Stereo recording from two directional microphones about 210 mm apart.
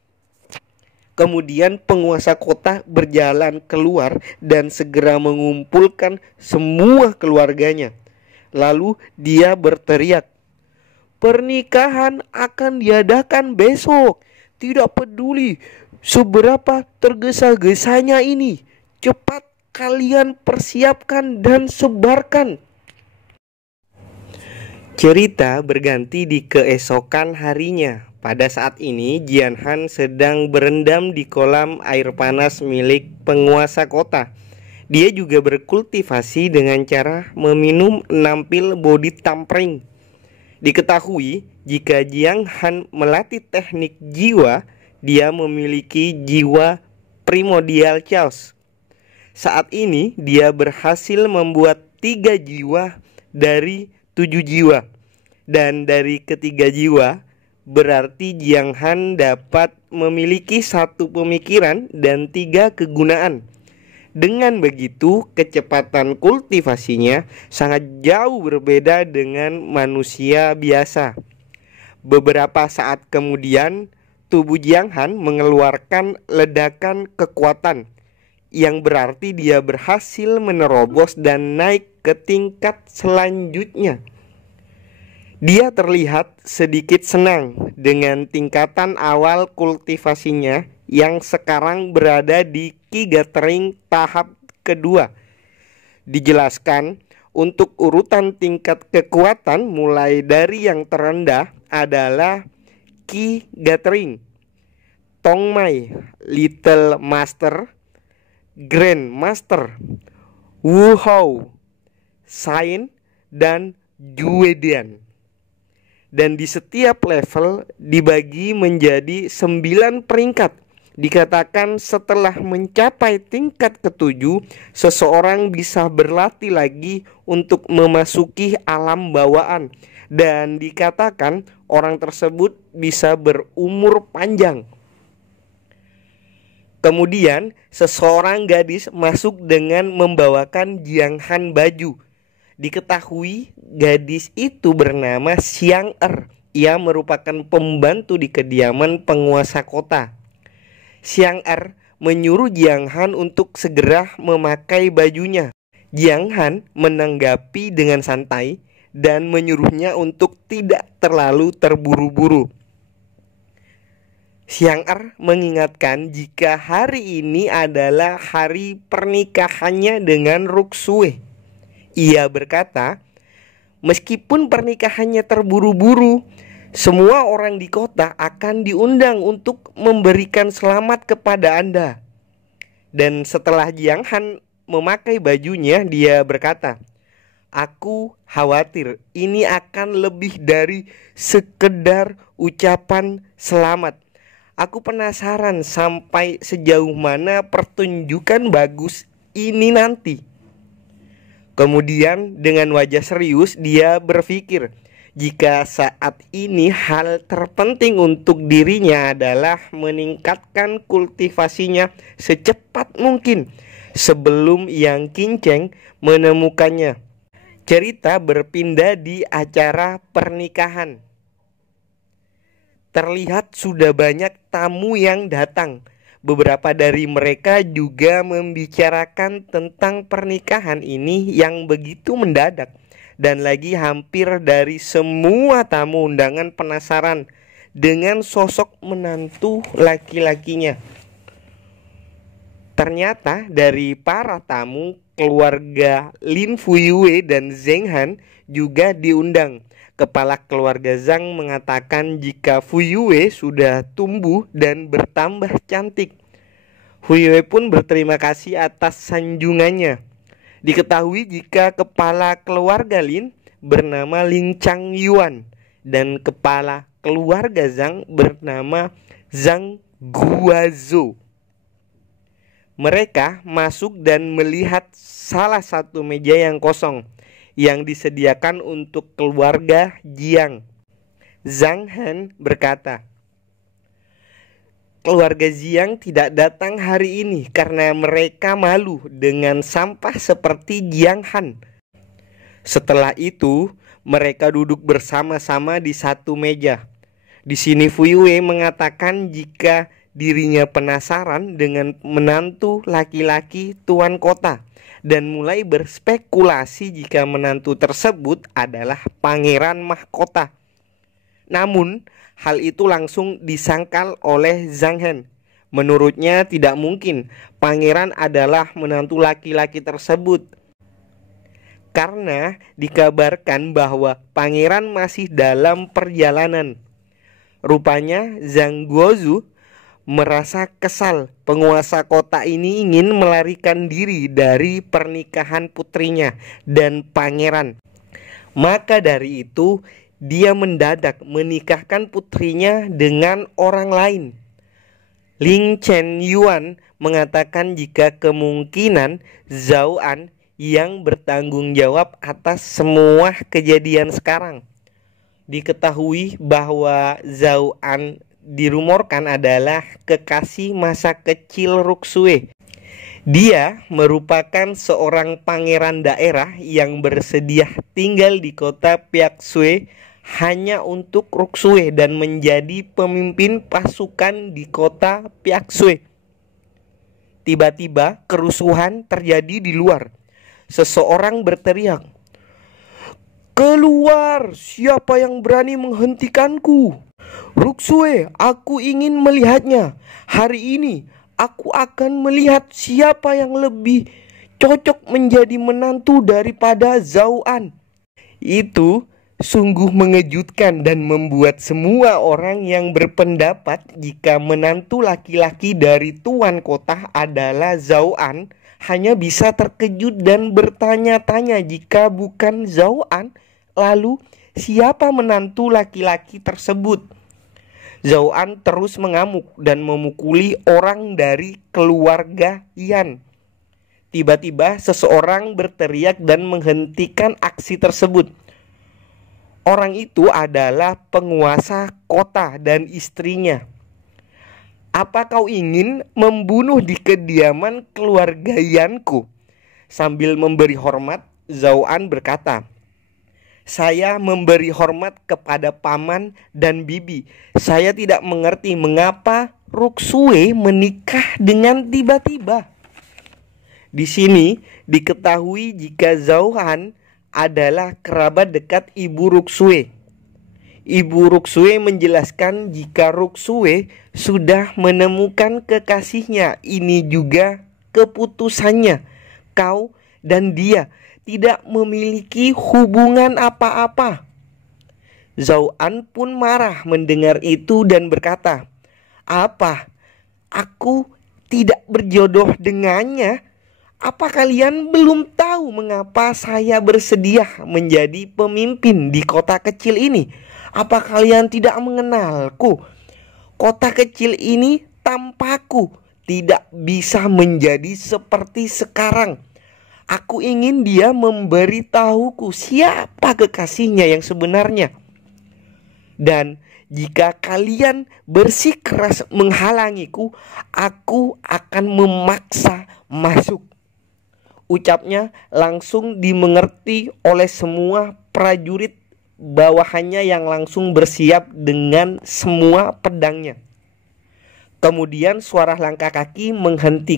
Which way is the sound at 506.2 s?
40° left (ahead or behind).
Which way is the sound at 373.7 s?
35° left (ahead or behind).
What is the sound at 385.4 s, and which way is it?
A woman's voice, 40° left (ahead or behind).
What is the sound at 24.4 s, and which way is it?
Speech, 35° left (ahead or behind).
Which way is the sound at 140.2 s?
45° left (ahead or behind).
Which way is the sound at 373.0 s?
25° left (ahead or behind).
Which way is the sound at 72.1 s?
45° left (ahead or behind).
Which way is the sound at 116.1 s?
45° left (ahead or behind).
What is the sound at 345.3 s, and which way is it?
Speech, 40° left (ahead or behind).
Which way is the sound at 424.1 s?
40° left (ahead or behind).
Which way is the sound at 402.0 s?
35° left (ahead or behind).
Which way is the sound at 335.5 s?
50° left (ahead or behind).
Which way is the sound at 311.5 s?
40° left (ahead or behind).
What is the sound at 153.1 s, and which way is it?
Speech, 30° left (ahead or behind).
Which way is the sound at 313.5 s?
45° left (ahead or behind).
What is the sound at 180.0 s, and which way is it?
Speech, 45° left (ahead or behind).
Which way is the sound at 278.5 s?
35° left (ahead or behind).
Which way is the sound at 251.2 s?
30° left (ahead or behind).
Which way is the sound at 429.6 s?
40° left (ahead or behind).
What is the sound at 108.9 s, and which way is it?
Speech, 40° left (ahead or behind).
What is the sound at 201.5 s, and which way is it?
A man's voice, 45° left (ahead or behind).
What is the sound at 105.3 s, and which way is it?
Speech, 40° left (ahead or behind).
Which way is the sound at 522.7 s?
40° left (ahead or behind).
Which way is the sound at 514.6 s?
40° left (ahead or behind).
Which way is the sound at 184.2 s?
30° left (ahead or behind).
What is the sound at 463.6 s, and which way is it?
Speech, 40° left (ahead or behind).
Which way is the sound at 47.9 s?
45° left (ahead or behind).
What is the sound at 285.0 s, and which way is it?
Speech, 40° left (ahead or behind).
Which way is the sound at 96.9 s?
45° left (ahead or behind).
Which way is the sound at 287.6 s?
45° left (ahead or behind).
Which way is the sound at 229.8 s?
45° left (ahead or behind).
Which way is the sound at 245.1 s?
40° left (ahead or behind).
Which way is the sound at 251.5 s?
45° left (ahead or behind).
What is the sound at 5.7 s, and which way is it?
Speech, 45° left (ahead or behind).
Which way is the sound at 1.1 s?
45° left (ahead or behind).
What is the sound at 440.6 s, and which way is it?
Speech, 40° left (ahead or behind).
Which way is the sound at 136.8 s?
40° left (ahead or behind).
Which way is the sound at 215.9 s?
40° left (ahead or behind).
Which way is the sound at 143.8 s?
40° left (ahead or behind).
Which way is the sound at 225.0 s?
45° left (ahead or behind).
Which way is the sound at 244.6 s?
25° left (ahead or behind).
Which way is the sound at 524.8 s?
40° left (ahead or behind).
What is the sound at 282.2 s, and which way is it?
Speech, 30° left (ahead or behind).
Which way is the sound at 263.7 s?
45° left (ahead or behind).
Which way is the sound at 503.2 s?
35° left (ahead or behind).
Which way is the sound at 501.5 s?
30° left (ahead or behind).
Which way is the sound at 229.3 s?
35° left (ahead or behind).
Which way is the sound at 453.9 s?
35° left (ahead or behind).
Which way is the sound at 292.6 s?
45° left (ahead or behind).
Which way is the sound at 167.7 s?
40° left (ahead or behind).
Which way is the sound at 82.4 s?
30° left (ahead or behind).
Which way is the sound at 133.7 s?
25° left (ahead or behind).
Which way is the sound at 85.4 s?
45° left (ahead or behind).